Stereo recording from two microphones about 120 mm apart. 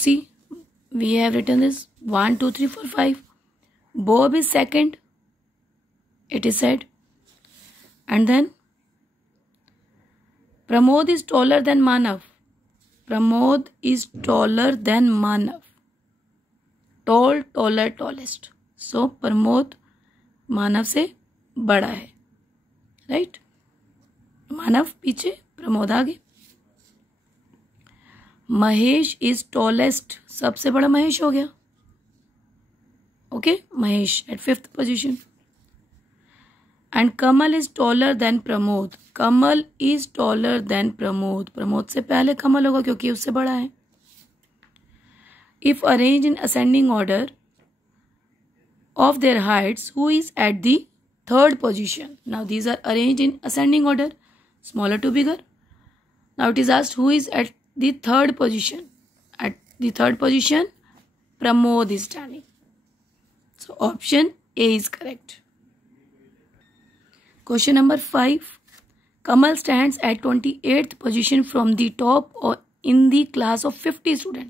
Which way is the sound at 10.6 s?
15° right (ahead or behind).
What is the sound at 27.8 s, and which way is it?
Speech, 15° right (ahead or behind).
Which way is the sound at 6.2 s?
10° right (ahead or behind).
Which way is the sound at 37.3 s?
15° right (ahead or behind).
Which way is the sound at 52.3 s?
5° right (ahead or behind).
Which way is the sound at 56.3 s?
5° right (ahead or behind).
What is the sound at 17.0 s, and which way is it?
Speech, 10° right (ahead or behind).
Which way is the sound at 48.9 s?
15° right (ahead or behind).